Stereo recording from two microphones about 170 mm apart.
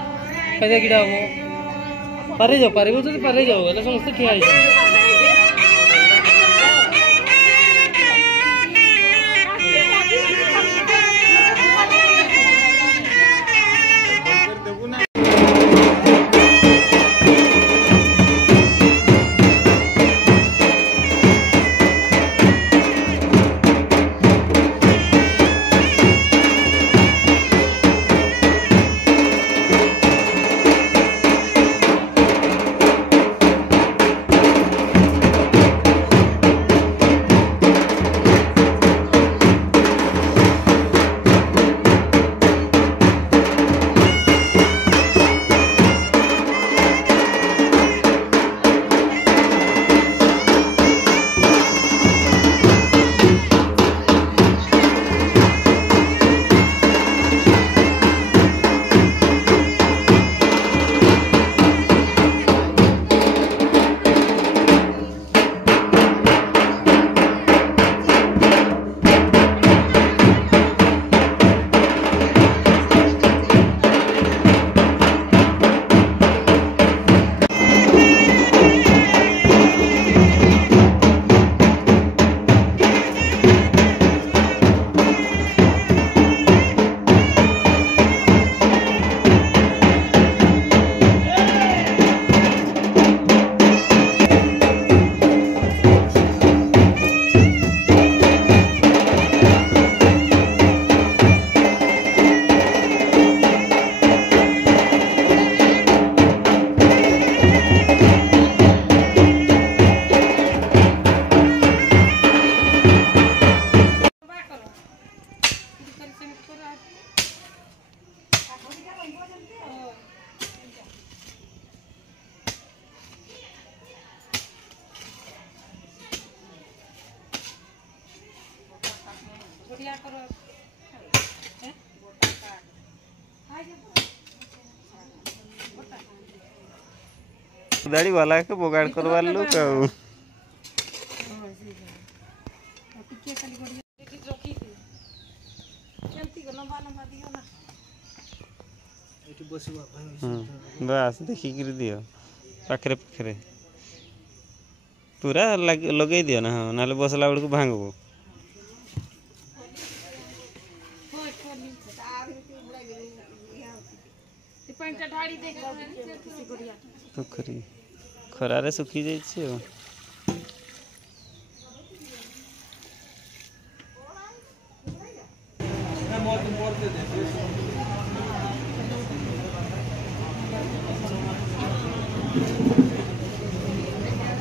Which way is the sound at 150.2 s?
10° left (ahead or behind).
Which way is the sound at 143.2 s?
25° left (ahead or behind).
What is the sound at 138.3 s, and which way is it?
Speech, centre (ahead or behind).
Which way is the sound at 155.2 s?
10° left (ahead or behind).